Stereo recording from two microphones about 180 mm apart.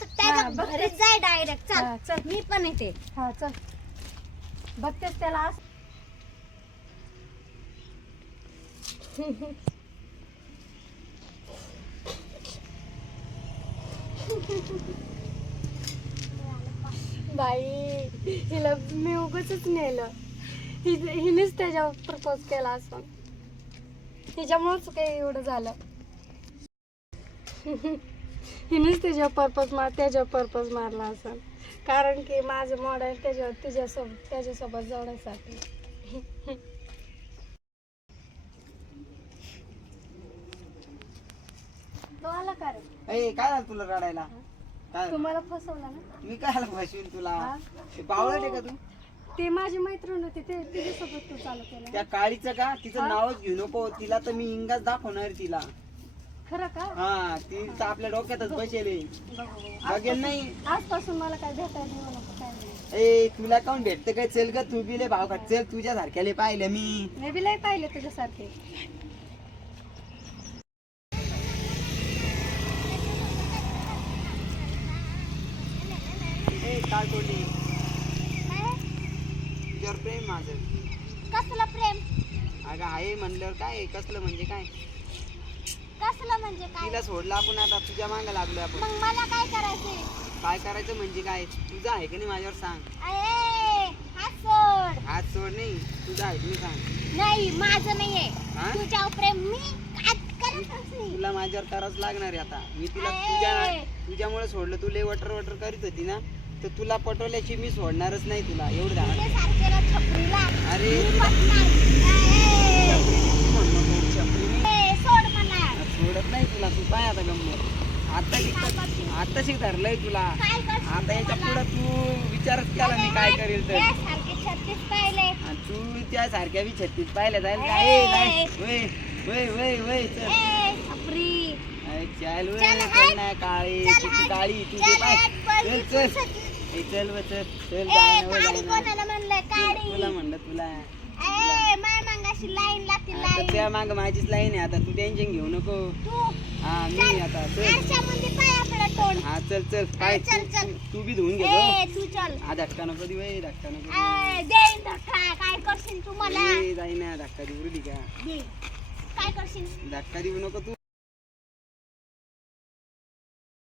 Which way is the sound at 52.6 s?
Centre (ahead or behind).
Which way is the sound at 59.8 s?
5° right (ahead or behind).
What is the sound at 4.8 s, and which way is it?
Speech, 10° right (ahead or behind).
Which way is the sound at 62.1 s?
35° left (ahead or behind).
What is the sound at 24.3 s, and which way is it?
A woman's voice, 5° right (ahead or behind).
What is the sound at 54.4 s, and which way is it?
Speech, 20° right (ahead or behind).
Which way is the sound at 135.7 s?
20° left (ahead or behind).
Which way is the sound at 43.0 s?
25° right (ahead or behind).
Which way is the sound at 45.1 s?
Centre (ahead or behind).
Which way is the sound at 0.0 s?
10° left (ahead or behind).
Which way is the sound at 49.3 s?
Centre (ahead or behind).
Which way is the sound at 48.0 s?
15° right (ahead or behind).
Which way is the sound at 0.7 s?
10° left (ahead or behind).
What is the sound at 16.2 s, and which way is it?
Vehicle, 20° left (ahead or behind).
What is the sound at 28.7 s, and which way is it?
A woman's voice, centre (ahead or behind).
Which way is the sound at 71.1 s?
60° left (ahead or behind).